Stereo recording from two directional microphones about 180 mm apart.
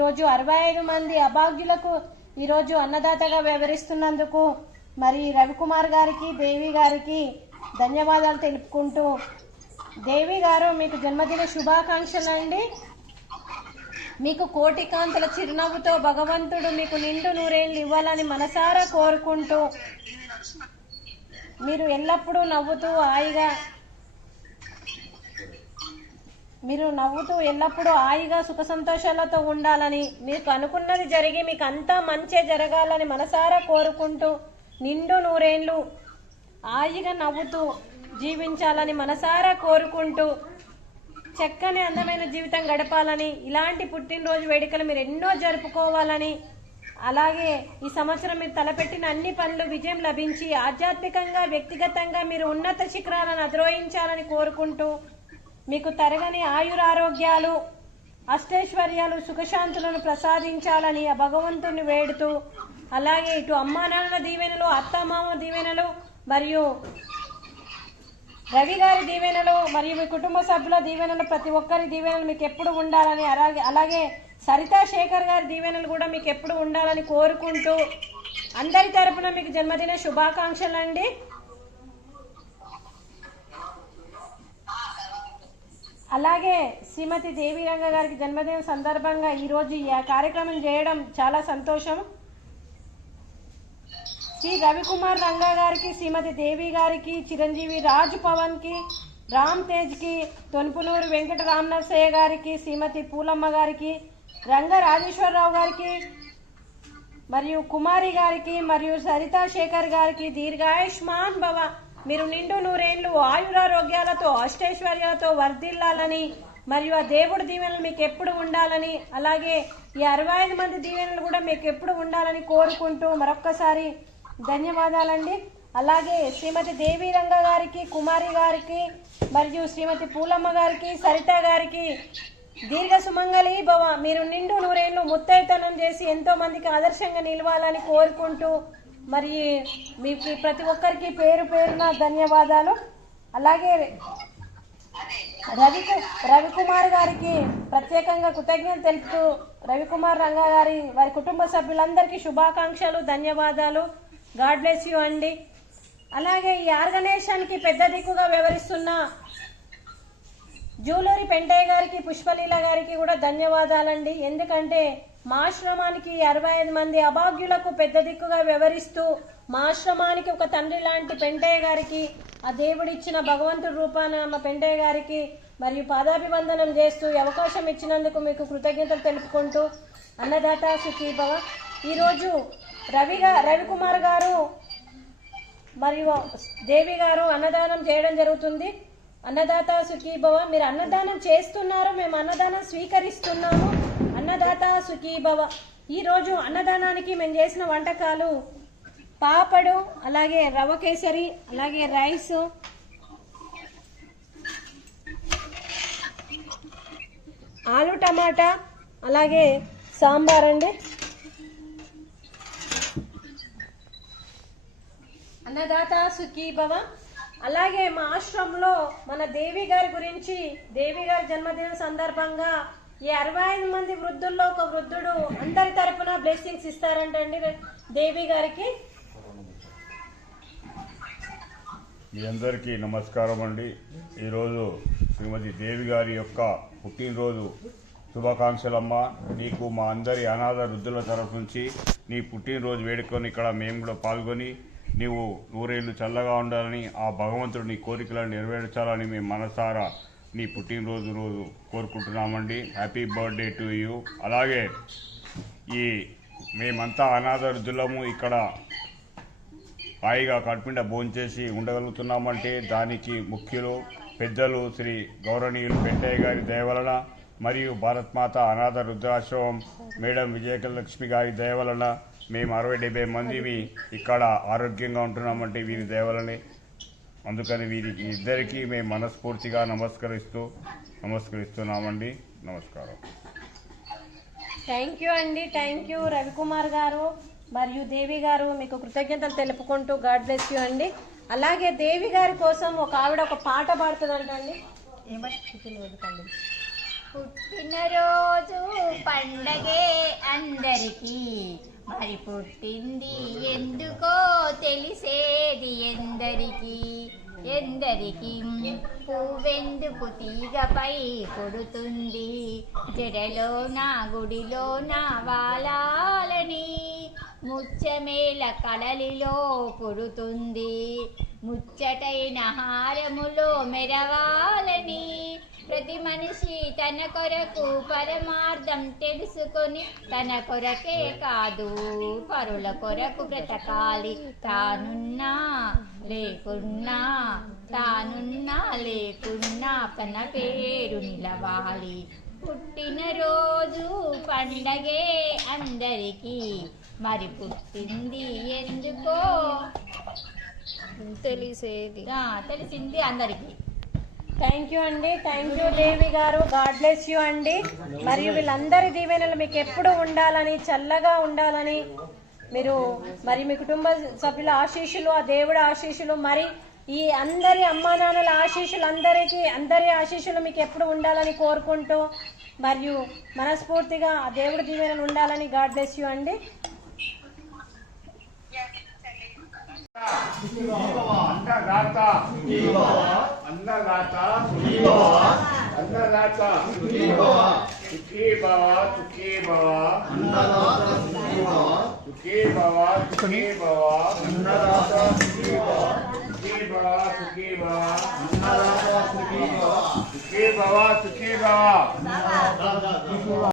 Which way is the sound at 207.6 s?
55° left (ahead or behind).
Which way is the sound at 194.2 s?
25° left (ahead or behind).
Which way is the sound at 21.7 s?
10° left (ahead or behind).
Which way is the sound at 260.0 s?
5° left (ahead or behind).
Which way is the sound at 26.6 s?
15° left (ahead or behind).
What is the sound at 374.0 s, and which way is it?
A woman's voice, 20° left (ahead or behind).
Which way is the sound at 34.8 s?
15° left (ahead or behind).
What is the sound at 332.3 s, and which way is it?
A woman's voice, 30° left (ahead or behind).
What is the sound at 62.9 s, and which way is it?
A woman's voice, 10° left (ahead or behind).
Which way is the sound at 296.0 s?
10° left (ahead or behind).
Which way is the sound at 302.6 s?
15° left (ahead or behind).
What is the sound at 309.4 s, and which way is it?
A woman's voice, 15° left (ahead or behind).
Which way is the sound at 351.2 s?
30° left (ahead or behind).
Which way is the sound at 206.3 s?
60° left (ahead or behind).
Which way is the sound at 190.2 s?
25° left (ahead or behind).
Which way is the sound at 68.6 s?
10° left (ahead or behind).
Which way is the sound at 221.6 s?
15° left (ahead or behind).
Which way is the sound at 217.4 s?
15° left (ahead or behind).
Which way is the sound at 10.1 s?
15° left (ahead or behind).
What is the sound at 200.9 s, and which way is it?
A woman's voice, 35° left (ahead or behind).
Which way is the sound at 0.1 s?
15° left (ahead or behind).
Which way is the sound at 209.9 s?
25° left (ahead or behind).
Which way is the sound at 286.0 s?
10° left (ahead or behind).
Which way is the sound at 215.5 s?
65° left (ahead or behind).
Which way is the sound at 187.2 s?
20° left (ahead or behind).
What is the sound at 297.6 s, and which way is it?
Child singing, 10° left (ahead or behind).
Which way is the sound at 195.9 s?
20° left (ahead or behind).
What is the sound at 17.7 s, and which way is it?
A woman's voice, 15° left (ahead or behind).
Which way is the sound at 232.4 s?
20° left (ahead or behind).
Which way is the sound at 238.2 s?
25° left (ahead or behind).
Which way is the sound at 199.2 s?
60° left (ahead or behind).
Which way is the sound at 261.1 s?
15° left (ahead or behind).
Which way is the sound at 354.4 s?
30° left (ahead or behind).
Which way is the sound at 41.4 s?
10° left (ahead or behind).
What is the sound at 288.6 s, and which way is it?
Child singing, 5° left (ahead or behind).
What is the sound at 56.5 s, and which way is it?
A woman's voice, 10° left (ahead or behind).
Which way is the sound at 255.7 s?
5° left (ahead or behind).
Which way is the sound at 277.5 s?
15° left (ahead or behind).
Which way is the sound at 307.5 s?
20° left (ahead or behind).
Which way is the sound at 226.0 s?
30° left (ahead or behind).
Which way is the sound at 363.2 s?
15° left (ahead or behind).